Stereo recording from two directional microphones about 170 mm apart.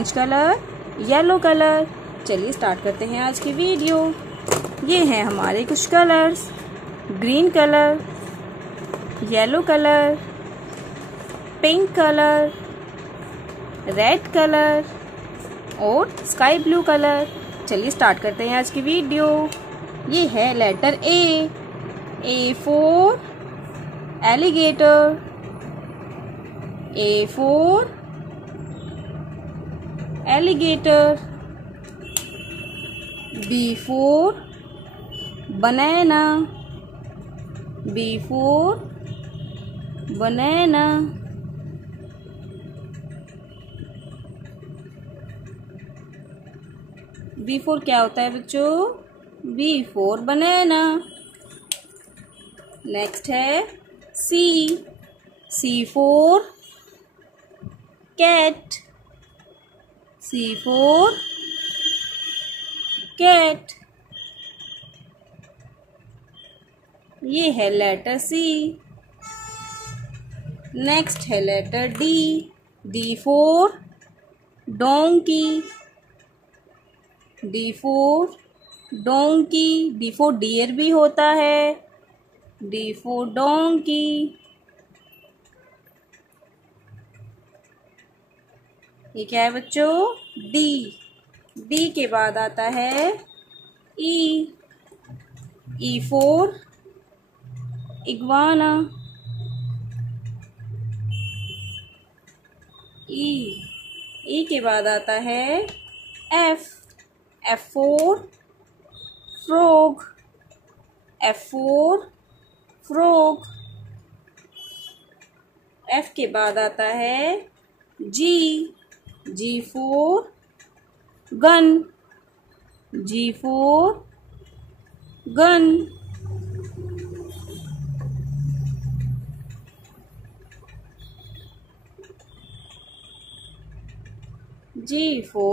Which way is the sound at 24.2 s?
25° right (ahead or behind).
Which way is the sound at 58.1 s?
45° right (ahead or behind).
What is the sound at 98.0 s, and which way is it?
A woman's voice, 35° right (ahead or behind).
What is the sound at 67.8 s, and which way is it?
A woman's voice, 35° right (ahead or behind).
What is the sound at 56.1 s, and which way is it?
Speech, 50° right (ahead or behind).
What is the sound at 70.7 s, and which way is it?
Speech, 20° right (ahead or behind).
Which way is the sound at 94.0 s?
35° right (ahead or behind).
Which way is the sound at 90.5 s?
15° right (ahead or behind).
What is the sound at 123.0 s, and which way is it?
Speech, 35° right (ahead or behind).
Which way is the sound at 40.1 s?
40° right (ahead or behind).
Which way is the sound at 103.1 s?
50° right (ahead or behind).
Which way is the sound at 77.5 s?
25° right (ahead or behind).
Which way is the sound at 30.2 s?
40° right (ahead or behind).